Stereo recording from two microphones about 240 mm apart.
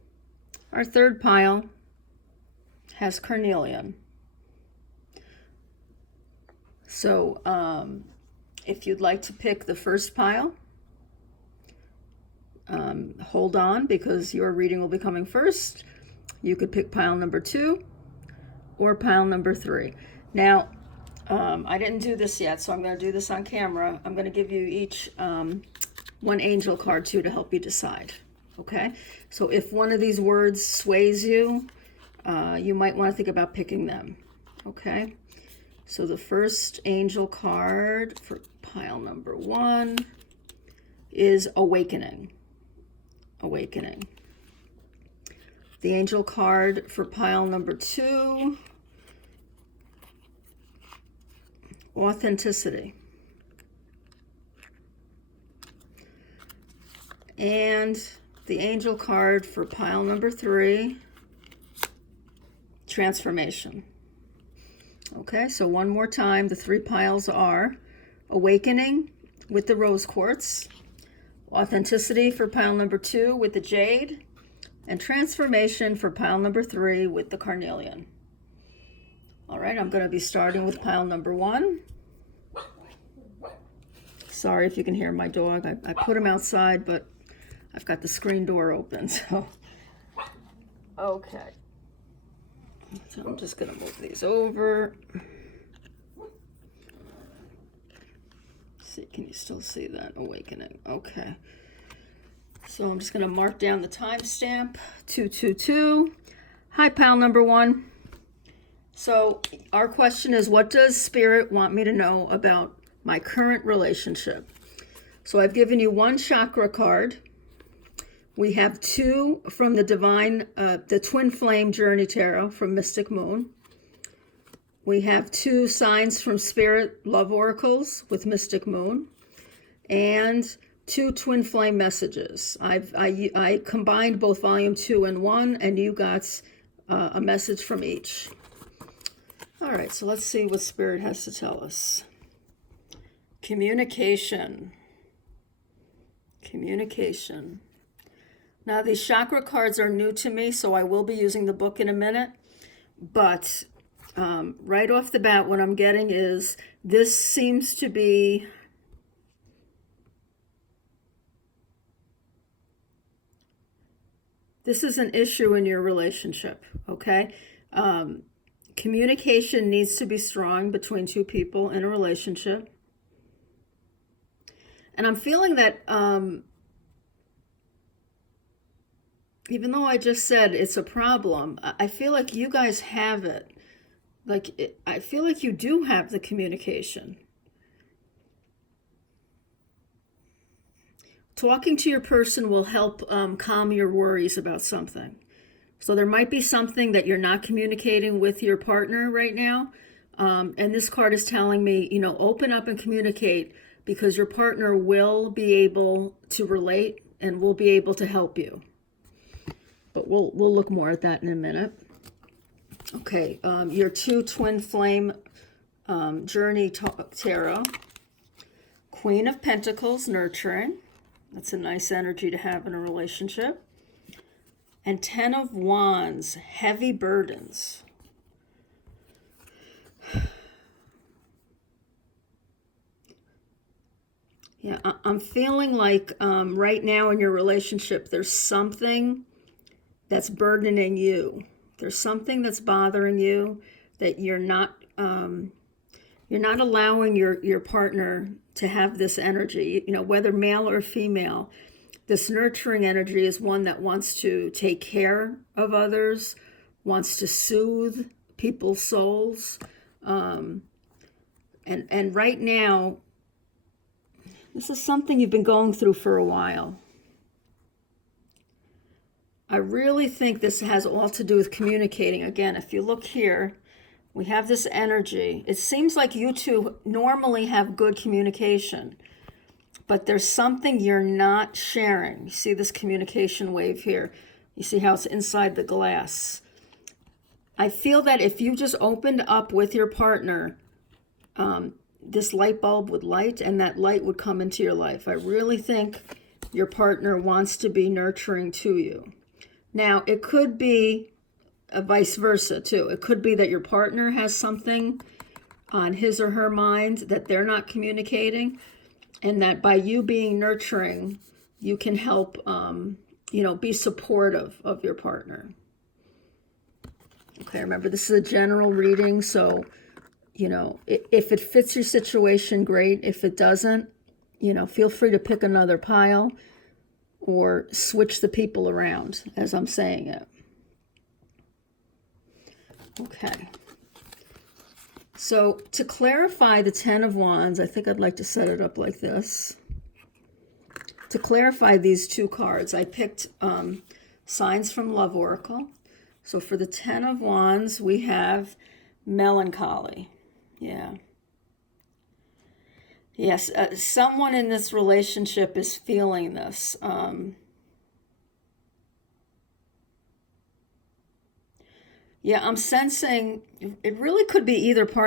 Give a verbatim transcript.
Our third pile has carnelian. So um, if you'd like to pick the first pile, um, hold on because your reading will be coming first. You could pick pile number two or pile number three. Now, um, I didn't do this yet, so I'm going to do this on camera. I'm going to give you each um, one angel card too to help you decide. Okay, so if one of these words sways you, uh, you might want to think about picking them. Okay, so the first angel card for pile number one is awakening. Awakening. The angel card for pile number two, authenticity. And the angel card for pile number three, transformation. Okay, so one more time, the three piles are awakening with the rose quartz, authenticity for pile number two with the jade, and transformation for pile number three with the carnelian. All right, I'm going to be starting with pile number one. Sorry if you can hear my dog. I, I put him outside, but I've got the screen door open, so. Okay. So I'm just going to move these over. See, can you still see that? Awakening. Okay. So I'm just going to mark down the timestamp, two two two. Hi, pile number one. So our question is, what does Spirit want me to know about my current relationship? So I've given you one chakra card. We have two from the Divine, uh, the Twin Flame Journey Tarot from Mystic Moon. We have two signs from Spirit Love Oracles with Mystic Moon. And two Twin Flame messages. I've, I, I combined both volume two and one, and you got uh, a message from each. All right, so let's see what Spirit has to tell us. Communication. Communication. Now, these chakra cards are new to me, so I will be using the book in a minute. But um, right off the bat, what I'm getting is this seems to be This is an issue in your relationship, okay? Um, communication needs to be strong between two people in a relationship. And I'm feeling that um, even though I just said it's a problem, I feel like you guys have it. Like, it, I feel like you do have the communication. Talking to your person will help um, calm your worries about something. So there might be something that you're not communicating with your partner right now. Um, and this card is telling me, you know, open up and communicate, because your partner will be able to relate and will be able to help you. But we'll we'll look more at that in a minute. Okay, um, your two twin flame um, journey tarot. Queen of Pentacles, nurturing. That's a nice energy to have in a relationship. And Ten of Wands, heavy burdens. Yeah, I'm feeling like um, right now in your relationship, there's something that's burdening you. There's something that's bothering you that you're not um, you're not allowing your your partner to have this energy. You know, whether male or female, this nurturing energy is one that wants to take care of others, wants to soothe people's souls, um, and and right now, this is something you've been going through for a while. I really think this has all to do with communicating. Again, if you look here, we have this energy. It seems like you two normally have good communication, but there's something you're not sharing. You see this communication wave here. You see how it's inside the glass. I feel that if you just opened up with your partner, um, this light bulb would light and that light would come into your life. I really think your partner wants to be nurturing to you. Now, it could be a vice versa too. It could be that your partner has something on his or her mind that they're not communicating, and that by you being nurturing, you can help, um, you know, be supportive of your partner. Okay, remember, this is a general reading, so you know, if it fits your situation, great. If it doesn't, you know, feel free to pick another pile or switch the people around as I'm saying it. Okay. So to clarify the Ten of Wands, I think I'd like to set it up like this. To clarify these two cards, I picked um, Signs from Love Oracle. So for the Ten of Wands, we have melancholy. Yeah. Yes, uh, someone in this relationship is feeling this. Um, yeah, I'm sensing it really could be either party.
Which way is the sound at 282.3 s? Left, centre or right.
Left.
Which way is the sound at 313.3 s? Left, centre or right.
Left.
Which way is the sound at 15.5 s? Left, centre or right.
Left.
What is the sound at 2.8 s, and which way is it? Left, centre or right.
Speech, left.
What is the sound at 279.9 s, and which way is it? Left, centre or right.
Speech, left.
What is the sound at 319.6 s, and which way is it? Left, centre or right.
Typing, centre.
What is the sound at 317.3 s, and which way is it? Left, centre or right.
Speech, left.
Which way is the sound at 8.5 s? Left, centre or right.
Left.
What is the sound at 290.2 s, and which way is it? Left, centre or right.
Speech, left.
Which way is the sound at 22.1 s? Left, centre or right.
Left.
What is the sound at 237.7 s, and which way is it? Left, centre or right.
Speech, left.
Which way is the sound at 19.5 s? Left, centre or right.
Left.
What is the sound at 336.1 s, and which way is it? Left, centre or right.
Speech, left.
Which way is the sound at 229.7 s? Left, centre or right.
Centre.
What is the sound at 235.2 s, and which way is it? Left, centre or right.
Speech, left.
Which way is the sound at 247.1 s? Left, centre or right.
Left.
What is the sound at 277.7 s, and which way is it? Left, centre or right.
Speech, left.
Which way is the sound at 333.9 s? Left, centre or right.
Centre.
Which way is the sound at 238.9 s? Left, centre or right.
Left.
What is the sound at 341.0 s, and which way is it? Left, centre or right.
Speech, left.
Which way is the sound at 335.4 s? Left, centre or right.
Left.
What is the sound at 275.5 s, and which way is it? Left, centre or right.
Speech, centre.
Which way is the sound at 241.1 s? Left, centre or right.
Left.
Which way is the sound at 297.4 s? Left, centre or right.
Left.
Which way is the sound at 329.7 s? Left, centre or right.
Left.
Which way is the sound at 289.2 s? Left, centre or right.
Left.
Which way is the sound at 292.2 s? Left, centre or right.
Left.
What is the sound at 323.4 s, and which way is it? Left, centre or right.
Speech, left.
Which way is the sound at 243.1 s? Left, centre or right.
Left.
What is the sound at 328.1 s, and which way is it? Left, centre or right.
Speech, left.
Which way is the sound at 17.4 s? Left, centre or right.
Left.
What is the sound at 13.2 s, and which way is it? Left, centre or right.
Speech, left.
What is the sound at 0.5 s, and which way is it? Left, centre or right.
Speech, left.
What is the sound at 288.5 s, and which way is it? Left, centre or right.
Speech, left.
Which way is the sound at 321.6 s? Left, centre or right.
Left.